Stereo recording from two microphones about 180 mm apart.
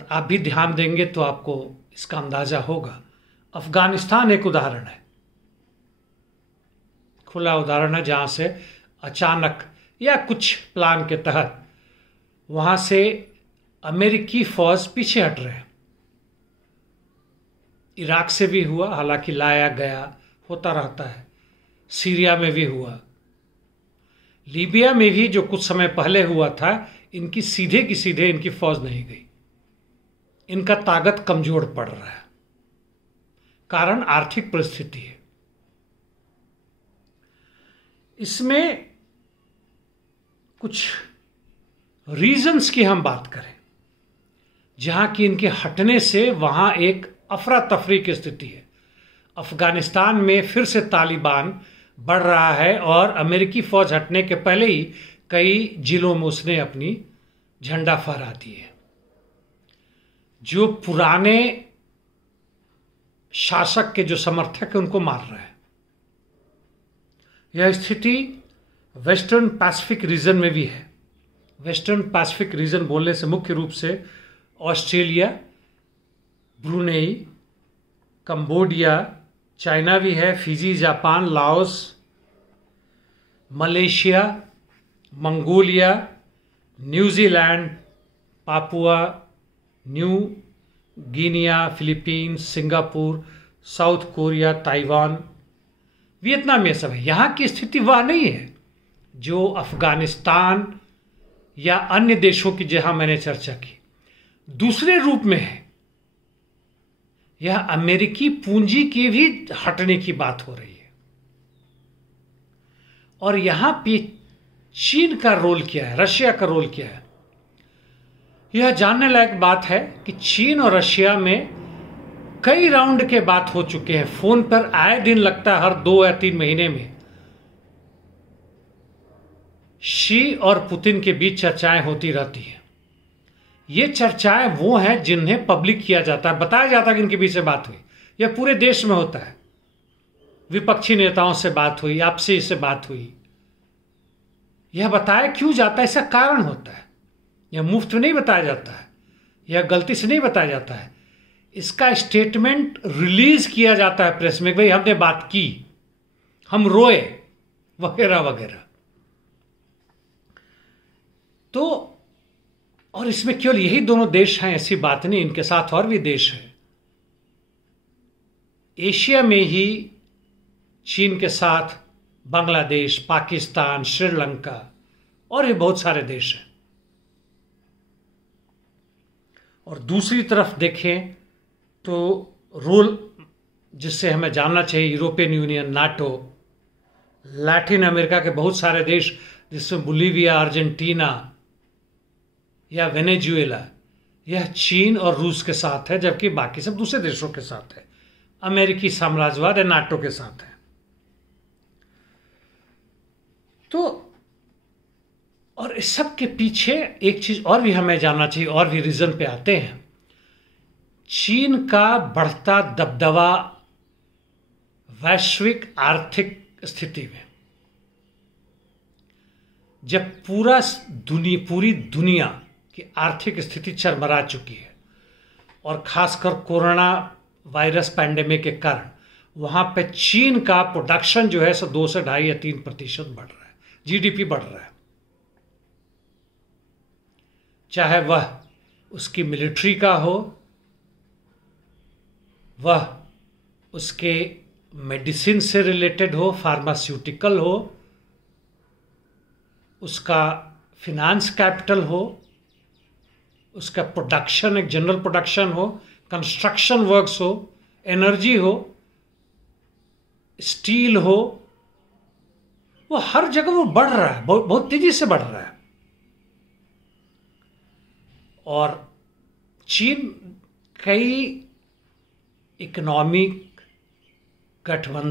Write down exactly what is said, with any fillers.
आप भी ध्यान देंगे तो आपको इसका अंदाजा होगा। अफगानिस्तान एक उदाहरण है, खुला उदाहरण है, जहाँ से अचानक या कुछ प्लान के तहत वहाँ से अमेरिकी फौज पीछे हट रहे हैं। इराक से भी हुआ, हालांकि लाया गया होता रहता है, सीरिया में भी हुआ, लीबिया में भी जो कुछ समय पहले हुआ था, इनकी सीधे की सीधे इनकी फौज नहीं गई। इनका ताकत कमजोर पड़ रहा है, कारण आर्थिक परिस्थिति है। इसमें कुछ रीजंस की हम बात करें, जहां की इनके हटने से वहां एक अफरा तफरी की स्थिति है। अफगानिस्तान में फिर से तालिबान बढ़ रहा है और अमेरिकी फौज हटने के पहले ही कई जिलों में उसने अपनी झंडा फहरा दिए। जो पुराने शासक के जो समर्थक हैं उनको मार रहा है। यह स्थिति वेस्टर्न पैसिफिक रीजन में भी है। वेस्टर्न पैसिफिक रीजन बोलने से मुख्य रूप से ऑस्ट्रेलिया, ब्रुनेई, कंबोडिया, चाइना भी है, Fiji, Japan, Laos, Malaysia, Mongolia, New Zealand, Papua new Guinea, Philippines, Singapore, south Korea, Taiwan, Vietnam, ये सब है। यहाँ की स्थिति वह नहीं है जो अफगानिस्तान या अन्य देशों की जहां मैंने चर्चा की, दूसरे रूप में है। यह अमेरिकी पूंजी के भी हटने की बात हो रही है। और यहां पे चीन का रोल क्या है, रशिया का रोल क्या है, यह जानने लायक बात है कि चीन और रशिया में कई राउंड के बात हो चुके हैं। फोन पर आए दिन लगता है हर दो या तीन महीने में शी और पुतिन के बीच चर्चाएं होती रहती हैं। ये चर्चाएं वो हैं जिन्हें पब्लिक किया जाता है, बताया जाता है कि इनके बीच से बात हुई। यह पूरे देश में होता है। विपक्षी नेताओं से बात हुई, आपसे इससे बात हुई, यह बताया क्यों जाता है, इसका कारण होता है। यह मुफ्त में नहीं बताया जाता है, यह गलती से नहीं बताया जाता है। इसका स्टेटमेंट रिलीज किया जाता है प्रेस में, भाई हमने बात की, हम रोए, वगैरह वगैरह। तो और इसमें केवल यही दोनों देश हैं ऐसी बात नहीं, इनके साथ और भी देश हैं। एशिया में ही चीन के साथ बांग्लादेश, पाकिस्तान, श्रीलंका और भी बहुत सारे देश हैं। और दूसरी तरफ देखें तो रोल जिससे हमें जानना चाहिए, European union, NATO, Latin America के बहुत सारे देश जिसमें बोलीविया, अर्जेंटीना या वेनेजुएला, यह चीन और रूस के साथ है, जबकि बाकी सब दूसरे देशों के साथ है। अमेरिकी साम्राज्यवाद या नाटो के साथ है। तो और इस सब के पीछे एक चीज और भी हमें जानना चाहिए, और भी रीजन पे आते हैं। चीन का बढ़ता दबदबा वैश्विक आर्थिक स्थिति में, जब पूरा दुनिया पूरी दुनिया की आर्थिक स्थिति चरमरा चुकी है और खासकर कोरोना वायरस पैंडेमिक के कारण वहां पे चीन का प्रोडक्शन जो है सो दो से ढाई या तीन प्रतिशत बढ़ रहा है, जीडीपी बढ़ रहा है। चाहे वह उसकी मिलिट्री का हो, वह उसके मेडिसिन से रिलेटेड हो, फार्मास्यूटिकल हो, उसका फिनांस कैपिटल हो, उसका प्रोडक्शन एक जनरल प्रोडक्शन हो, कंस्ट्रक्शन वर्क्स हो, एनर्जी हो, स्टील हो, वो हर जगह वो बढ़ रहा है, बहुत बहुत तेजी से बढ़ रहा है। और चीन कई इकोनॉमिक गठबंधन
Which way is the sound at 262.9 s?
35° left (ahead or behind).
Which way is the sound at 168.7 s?
35° left (ahead or behind).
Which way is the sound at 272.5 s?
35° left (ahead or behind).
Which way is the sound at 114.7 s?
35° left (ahead or behind).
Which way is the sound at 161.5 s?
35° left (ahead or behind).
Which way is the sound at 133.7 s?
35° left (ahead or behind).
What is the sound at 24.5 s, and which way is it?
Speech, 35° left (ahead or behind).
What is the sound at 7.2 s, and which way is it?
A man's voice, 35° left (ahead or behind).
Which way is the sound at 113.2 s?
35° left (ahead or behind).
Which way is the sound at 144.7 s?
35° left (ahead or behind).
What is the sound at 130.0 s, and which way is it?
Speech, 35° left (ahead or behind).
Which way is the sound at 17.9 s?
35° left (ahead or behind).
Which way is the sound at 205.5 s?
35° left (ahead or behind).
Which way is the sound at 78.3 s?
30° left (ahead or behind).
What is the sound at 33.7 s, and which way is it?
Speech, 35° left (ahead or behind).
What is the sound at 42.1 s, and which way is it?
Speech, 35° left (ahead or behind).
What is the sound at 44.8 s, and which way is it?
Speech, 35° left (ahead or behind).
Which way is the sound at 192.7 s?
35° left (ahead or behind).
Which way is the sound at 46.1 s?
35° left (ahead or behind).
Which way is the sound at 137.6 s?
35° left (ahead or behind).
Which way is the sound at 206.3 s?
35° left (ahead or behind).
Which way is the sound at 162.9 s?
35° left (ahead or behind).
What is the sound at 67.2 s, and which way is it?
Speech, 30° left (ahead or behind).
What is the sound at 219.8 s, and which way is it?
Speech, 35° left (ahead or behind).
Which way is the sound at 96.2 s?
35° left (ahead or behind).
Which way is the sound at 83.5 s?
30° left (ahead or behind).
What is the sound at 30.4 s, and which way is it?
Speech, 35° left (ahead or behind).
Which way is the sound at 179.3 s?
25° left (ahead or behind).